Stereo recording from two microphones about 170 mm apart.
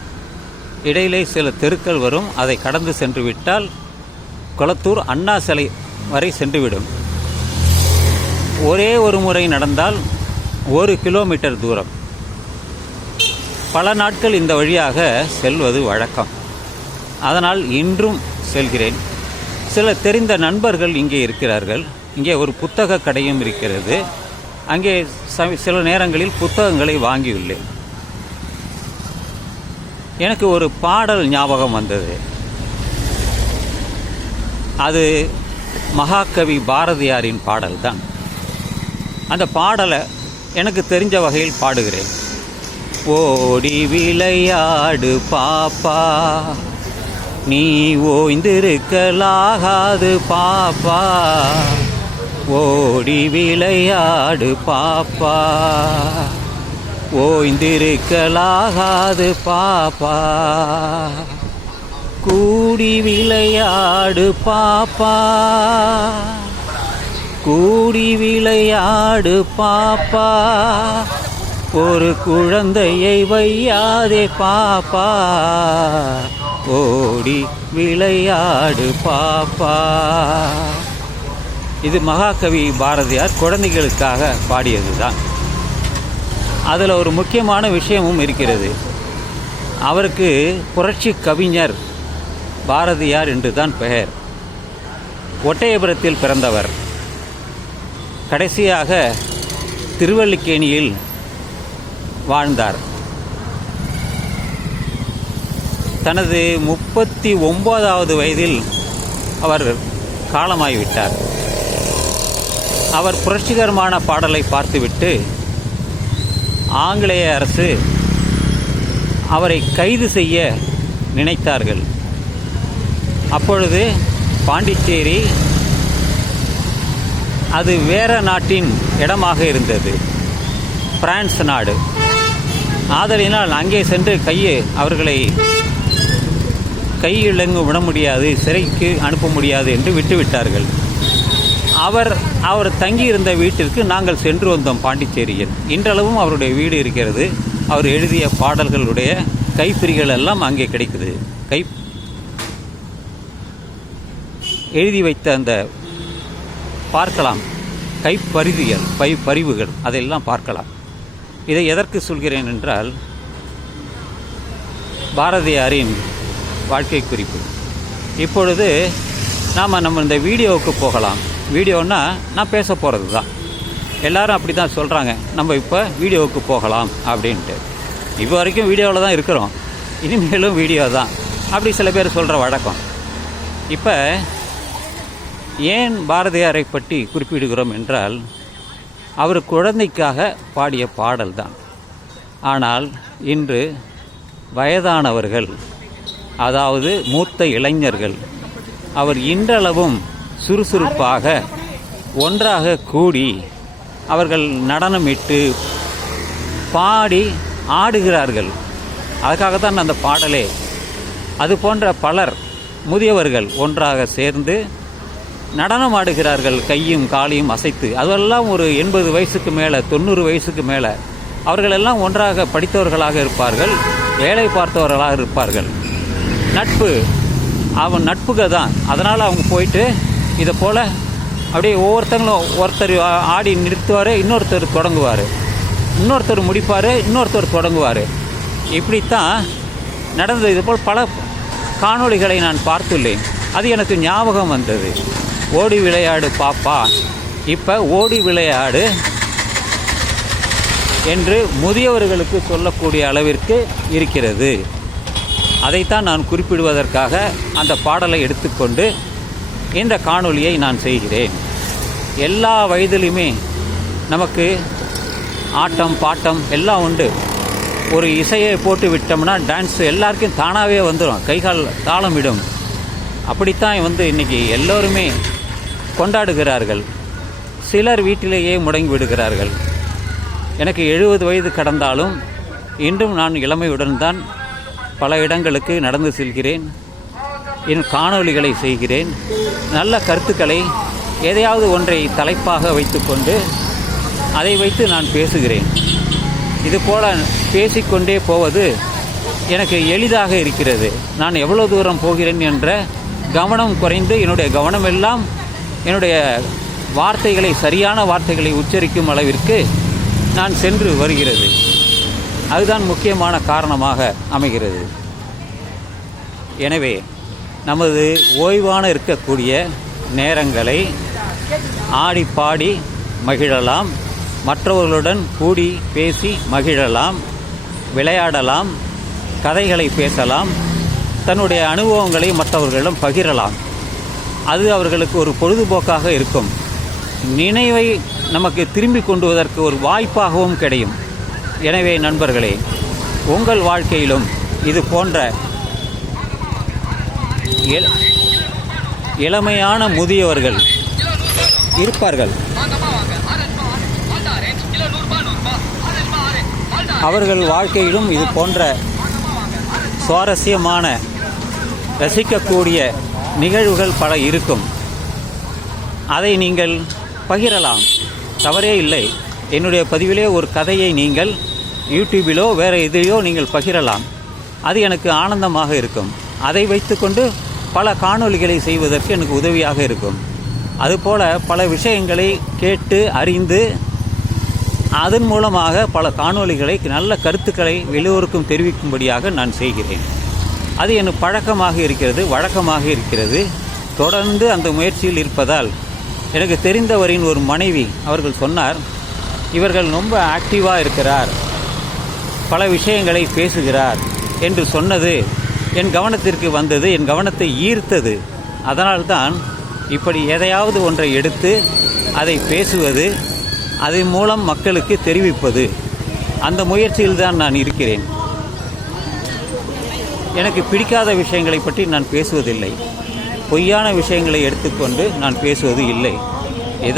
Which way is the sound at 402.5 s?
Centre (ahead or behind).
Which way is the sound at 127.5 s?
Centre (ahead or behind).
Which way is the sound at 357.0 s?
20° left (ahead or behind).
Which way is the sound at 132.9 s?
Centre (ahead or behind).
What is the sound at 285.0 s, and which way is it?
Speech, 10° left (ahead or behind).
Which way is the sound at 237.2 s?
5° left (ahead or behind).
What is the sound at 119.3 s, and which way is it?
Speech, centre (ahead or behind).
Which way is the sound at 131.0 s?
Centre (ahead or behind).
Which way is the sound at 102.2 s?
Centre (ahead or behind).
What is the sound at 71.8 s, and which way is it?
Speech, 5° left (ahead or behind).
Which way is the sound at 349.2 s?
5° left (ahead or behind).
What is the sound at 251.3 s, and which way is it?
Speech, centre (ahead or behind).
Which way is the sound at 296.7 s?
5° left (ahead or behind).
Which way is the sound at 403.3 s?
5° left (ahead or behind).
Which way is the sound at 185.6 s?
Centre (ahead or behind).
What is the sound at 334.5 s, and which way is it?
Speech, 5° left (ahead or behind).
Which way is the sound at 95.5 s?
Centre (ahead or behind).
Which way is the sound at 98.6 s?
Centre (ahead or behind).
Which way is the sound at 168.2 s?
Centre (ahead or behind).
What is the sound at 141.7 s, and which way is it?
Speech, centre (ahead or behind).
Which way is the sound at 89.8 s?
Centre (ahead or behind).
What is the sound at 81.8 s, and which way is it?
Speech, centre (ahead or behind).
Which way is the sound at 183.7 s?
Centre (ahead or behind).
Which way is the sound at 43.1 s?
Centre (ahead or behind).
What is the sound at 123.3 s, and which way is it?
Speech, 5° left (ahead or behind).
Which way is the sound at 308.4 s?
5° left (ahead or behind).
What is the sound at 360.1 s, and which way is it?
Speech, 10° left (ahead or behind).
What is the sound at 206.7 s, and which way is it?
Speech, 5° left (ahead or behind).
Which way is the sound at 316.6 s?
Centre (ahead or behind).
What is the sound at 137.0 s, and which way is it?
Speech, centre (ahead or behind).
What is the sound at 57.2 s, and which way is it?
Music, centre (ahead or behind).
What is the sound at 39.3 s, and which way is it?
Music, 5° left (ahead or behind).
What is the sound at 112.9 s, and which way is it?
Speech, centre (ahead or behind).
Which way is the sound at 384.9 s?
5° left (ahead or behind).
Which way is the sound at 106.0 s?
Centre (ahead or behind).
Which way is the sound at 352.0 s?
45° left (ahead or behind).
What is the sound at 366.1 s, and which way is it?
A man's voice, 5° left (ahead or behind).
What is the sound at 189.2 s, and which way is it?
Speech, 5° left (ahead or behind).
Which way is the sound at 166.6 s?
Centre (ahead or behind).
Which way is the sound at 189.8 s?
5° left (ahead or behind).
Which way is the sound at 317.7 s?
10° left (ahead or behind).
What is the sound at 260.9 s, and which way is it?
Speech, centre (ahead or behind).